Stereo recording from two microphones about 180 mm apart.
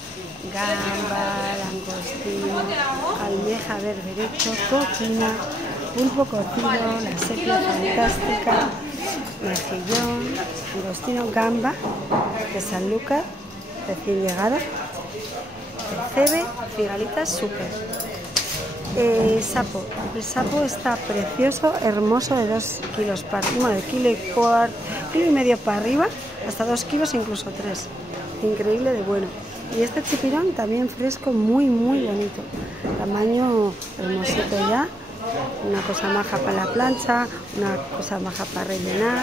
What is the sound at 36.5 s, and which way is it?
Speech, 10° right (ahead or behind).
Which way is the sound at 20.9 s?
5° right (ahead or behind).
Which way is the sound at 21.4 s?
15° right (ahead or behind).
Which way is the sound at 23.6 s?
5° right (ahead or behind).